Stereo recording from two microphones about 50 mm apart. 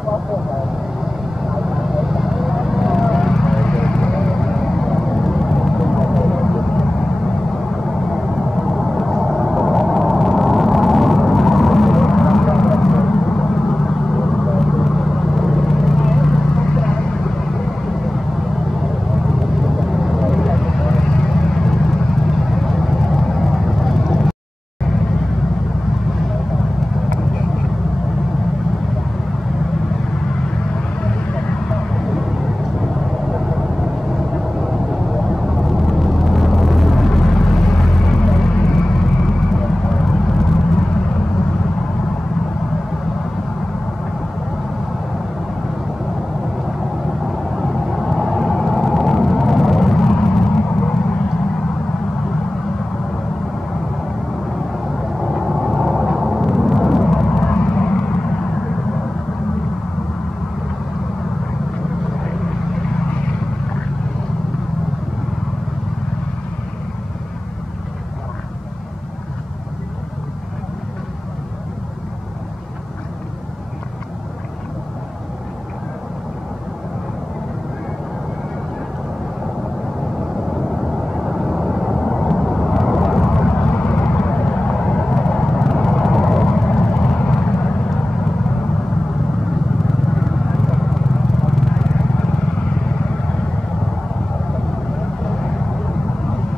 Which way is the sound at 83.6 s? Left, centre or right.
Centre.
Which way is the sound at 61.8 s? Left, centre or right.
Centre.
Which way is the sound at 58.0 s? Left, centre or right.
Left.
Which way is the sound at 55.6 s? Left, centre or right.
Centre.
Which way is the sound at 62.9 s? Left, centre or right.
Centre.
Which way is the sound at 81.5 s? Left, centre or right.
Centre.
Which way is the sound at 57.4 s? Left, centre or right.
Centre.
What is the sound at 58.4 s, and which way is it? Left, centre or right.
Vehicle, centre.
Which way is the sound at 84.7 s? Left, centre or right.
Centre.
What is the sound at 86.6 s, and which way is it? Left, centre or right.
Vehicle, centre.